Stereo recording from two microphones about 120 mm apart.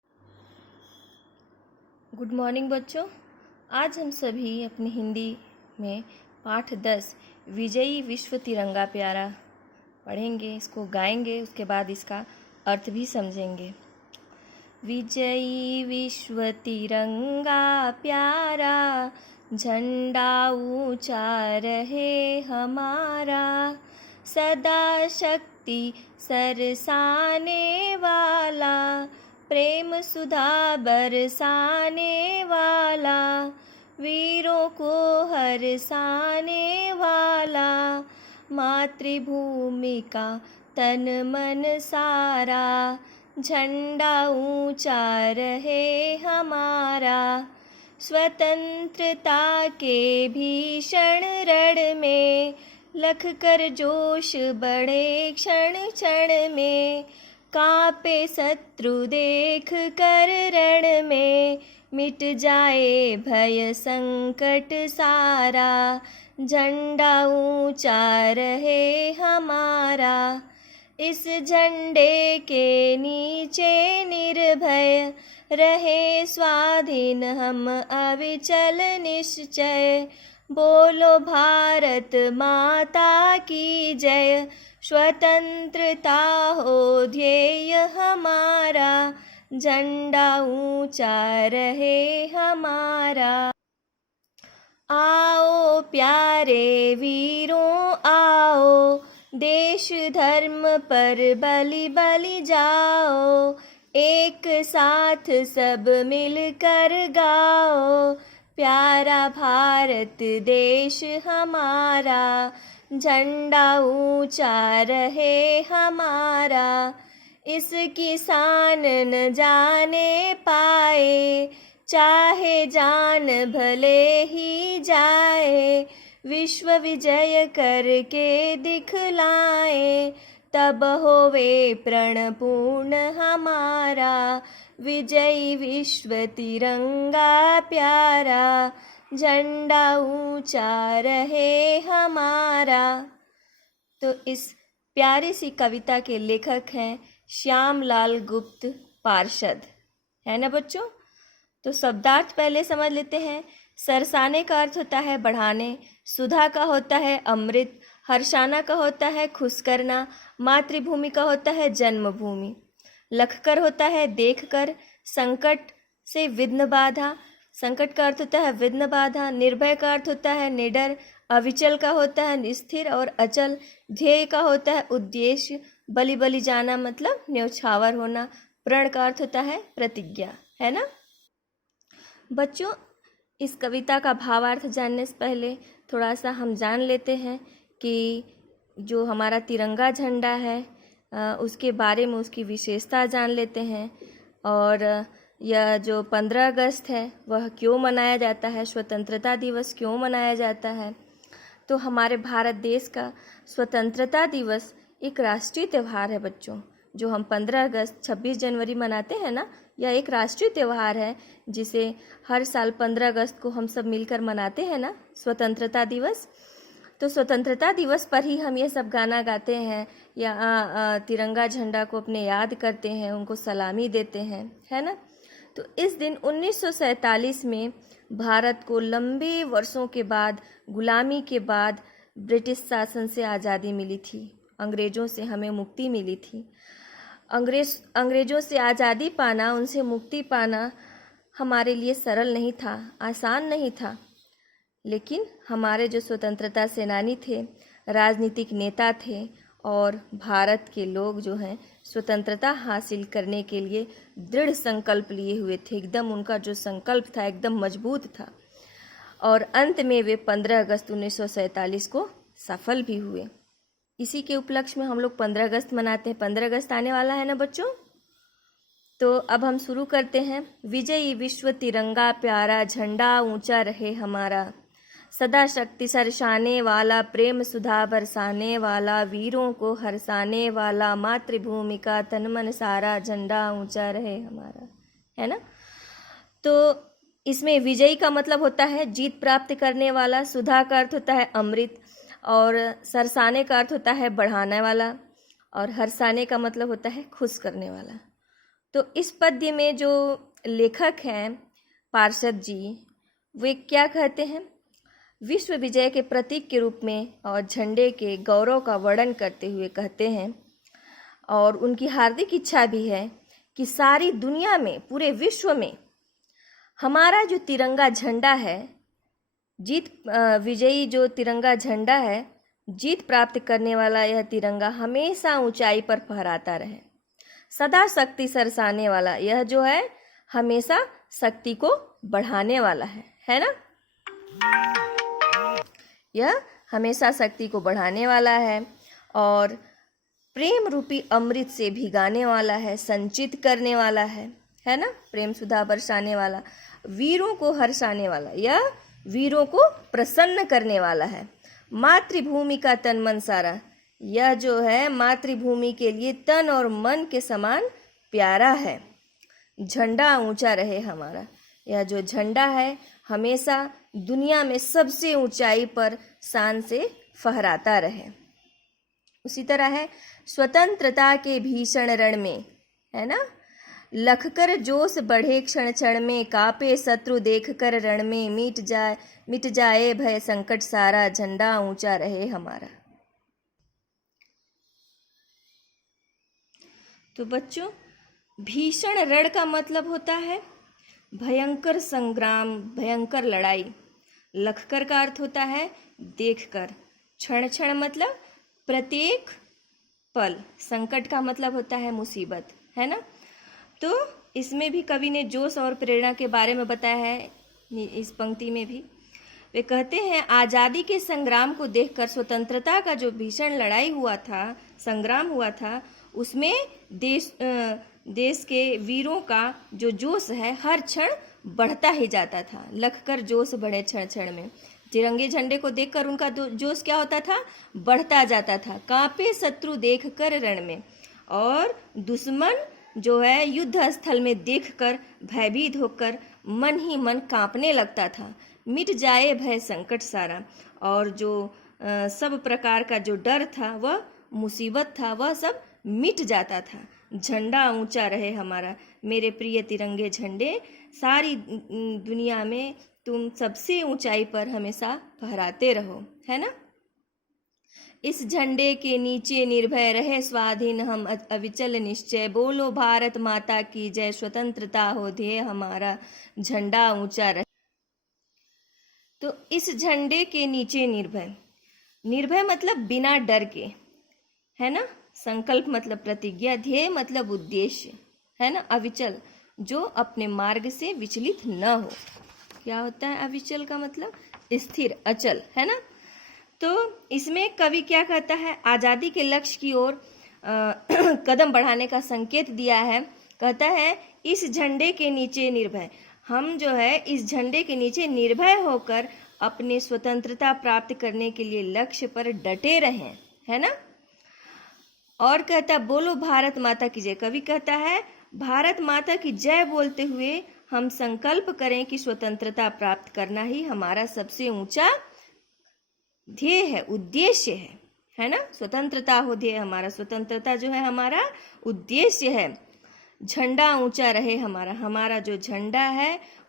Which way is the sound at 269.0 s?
35° left (ahead or behind).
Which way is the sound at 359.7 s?
30° left (ahead or behind).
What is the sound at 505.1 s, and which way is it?
A woman's voice, 55° left (ahead or behind).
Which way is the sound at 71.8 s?
45° left (ahead or behind).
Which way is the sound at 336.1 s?
30° left (ahead or behind).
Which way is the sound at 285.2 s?
35° left (ahead or behind).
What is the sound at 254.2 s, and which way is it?
A woman's voice, 35° left (ahead or behind).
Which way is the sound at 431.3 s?
60° left (ahead or behind).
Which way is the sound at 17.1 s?
30° left (ahead or behind).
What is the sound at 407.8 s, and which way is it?
A woman's voice, 50° left (ahead or behind).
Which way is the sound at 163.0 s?
45° left (ahead or behind).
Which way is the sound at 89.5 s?
45° left (ahead or behind).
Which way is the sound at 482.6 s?
50° left (ahead or behind).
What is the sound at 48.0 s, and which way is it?
Music, 45° left (ahead or behind).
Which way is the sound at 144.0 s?
45° left (ahead or behind).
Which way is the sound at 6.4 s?
45° left (ahead or behind).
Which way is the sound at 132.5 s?
35° left (ahead or behind).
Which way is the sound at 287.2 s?
45° left (ahead or behind).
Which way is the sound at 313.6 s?
40° left (ahead or behind).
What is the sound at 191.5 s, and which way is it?
Speech, 35° left (ahead or behind).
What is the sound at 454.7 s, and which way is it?
A woman's voice, 50° left (ahead or behind).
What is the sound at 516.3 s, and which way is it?
A woman's voice, 55° left (ahead or behind).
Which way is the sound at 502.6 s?
55° left (ahead or behind).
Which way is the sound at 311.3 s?
40° left (ahead or behind).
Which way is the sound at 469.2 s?
50° left (ahead or behind).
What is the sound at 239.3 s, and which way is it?
A woman's voice, 30° left (ahead or behind).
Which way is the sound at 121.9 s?
45° left (ahead or behind).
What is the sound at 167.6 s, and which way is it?
A woman's voice, 45° left (ahead or behind).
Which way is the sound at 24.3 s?
40° left (ahead or behind).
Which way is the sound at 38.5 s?
45° left (ahead or behind).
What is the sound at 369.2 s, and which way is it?
A woman's voice, 35° left (ahead or behind).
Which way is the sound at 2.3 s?
45° left (ahead or behind).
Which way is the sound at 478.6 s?
50° left (ahead or behind).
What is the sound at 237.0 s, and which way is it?
A woman's voice, 40° left (ahead or behind).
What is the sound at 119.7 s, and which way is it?
Female singing, 45° left (ahead or behind).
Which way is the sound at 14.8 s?
40° left (ahead or behind).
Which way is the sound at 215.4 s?
35° left (ahead or behind).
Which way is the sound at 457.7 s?
50° left (ahead or behind).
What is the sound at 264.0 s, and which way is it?
A woman's voice, 35° left (ahead or behind).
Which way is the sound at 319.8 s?
40° left (ahead or behind).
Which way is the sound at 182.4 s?
40° left (ahead or behind).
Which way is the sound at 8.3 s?
50° left (ahead or behind).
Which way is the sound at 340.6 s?
35° left (ahead or behind).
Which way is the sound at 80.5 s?
45° left (ahead or behind).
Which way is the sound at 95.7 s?
45° left (ahead or behind).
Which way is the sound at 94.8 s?
45° left (ahead or behind).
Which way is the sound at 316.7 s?
40° left (ahead or behind).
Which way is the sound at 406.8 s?
50° left (ahead or behind).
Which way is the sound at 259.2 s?
40° left (ahead or behind).